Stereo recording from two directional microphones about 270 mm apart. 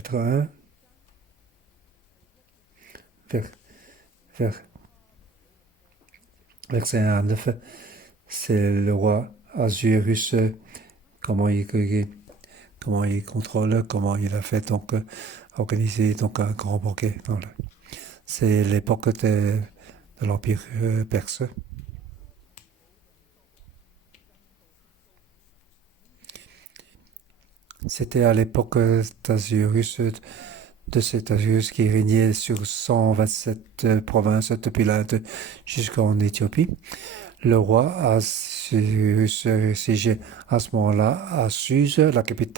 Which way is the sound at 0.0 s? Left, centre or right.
Right.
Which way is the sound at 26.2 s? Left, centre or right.
Right.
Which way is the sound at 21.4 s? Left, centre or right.
Right.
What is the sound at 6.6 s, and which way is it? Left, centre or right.
Speech, right.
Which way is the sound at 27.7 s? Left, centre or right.
Right.